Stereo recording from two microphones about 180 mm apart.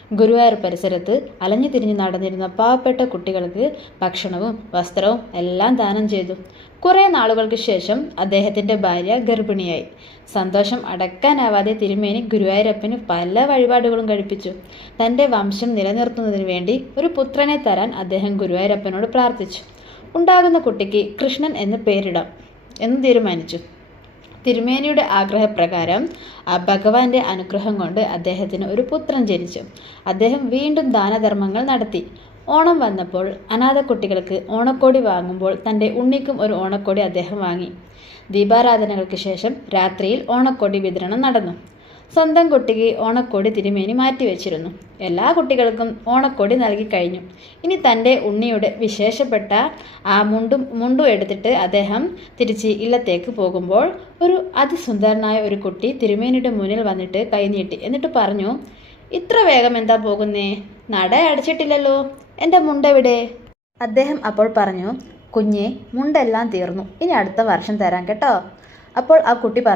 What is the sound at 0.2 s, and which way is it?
A woman's voice, 30° left (ahead or behind).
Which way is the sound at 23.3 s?
30° left (ahead or behind).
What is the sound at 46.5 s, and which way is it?
A woman's voice, 35° left (ahead or behind).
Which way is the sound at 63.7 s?
15° left (ahead or behind).